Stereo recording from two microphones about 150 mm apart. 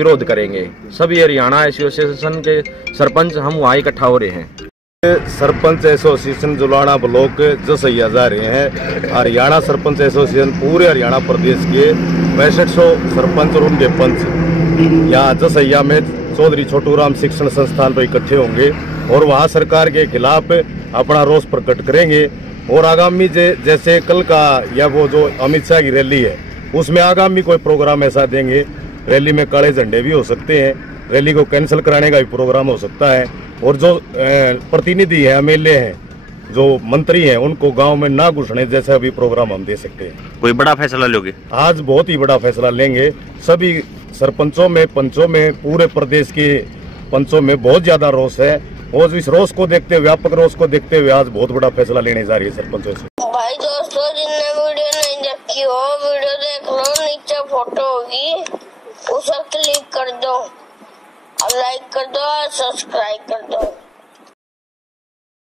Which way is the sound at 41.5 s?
50° right (ahead or behind).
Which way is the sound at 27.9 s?
55° right (ahead or behind).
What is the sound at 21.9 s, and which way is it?
A man's voice, 40° right (ahead or behind).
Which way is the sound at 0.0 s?
40° right (ahead or behind).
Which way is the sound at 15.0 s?
35° right (ahead or behind).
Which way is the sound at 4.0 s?
20° right (ahead or behind).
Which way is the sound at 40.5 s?
10° left (ahead or behind).